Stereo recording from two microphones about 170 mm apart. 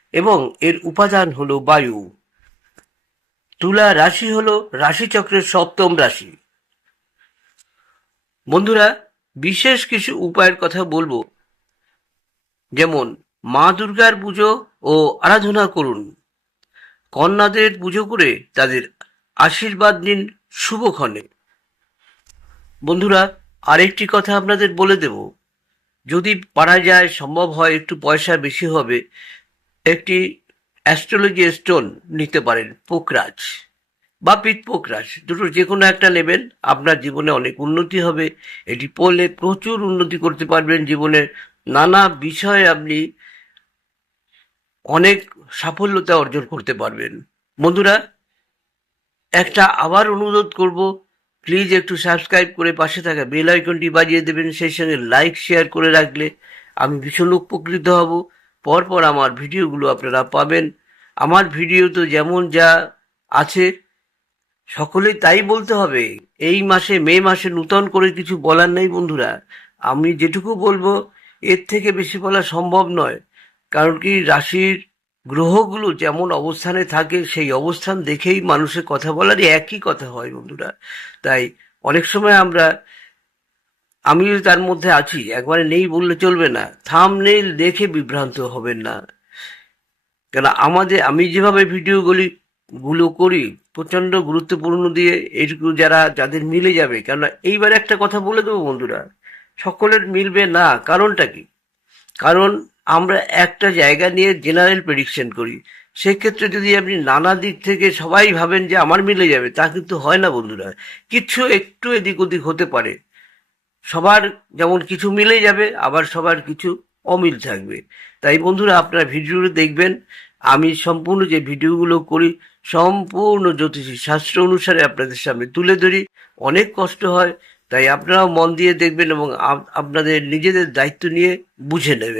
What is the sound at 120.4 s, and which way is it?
Speech, 5° left (ahead or behind).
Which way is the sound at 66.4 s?
5° left (ahead or behind).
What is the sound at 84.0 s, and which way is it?
A man's voice, centre (ahead or behind).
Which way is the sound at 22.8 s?
Centre (ahead or behind).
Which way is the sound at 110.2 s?
5° left (ahead or behind).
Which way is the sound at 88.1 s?
10° left (ahead or behind).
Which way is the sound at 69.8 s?
10° left (ahead or behind).